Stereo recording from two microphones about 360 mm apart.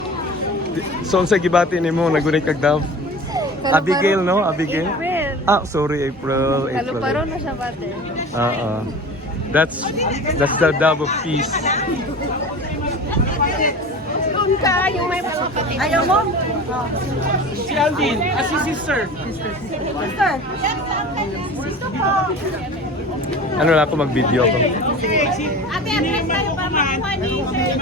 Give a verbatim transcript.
So sa gibati nimo nagunit kag daw? Abigail no? Abigail? April. Ah, sorry, April. April. Kaluparo na siya bate. Ah, uh, that's that's the dove of peace. Doon ka, yung may mga kapatid. Ayaw mo? Si Aldin, as si sister. Sister, sister. Sister po. Ano na ako mag-video ko? Ate, address tayo para makuha ni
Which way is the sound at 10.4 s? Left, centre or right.
Centre.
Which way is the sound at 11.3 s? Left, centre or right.
Centre.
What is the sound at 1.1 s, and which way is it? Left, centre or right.
Speech, centre.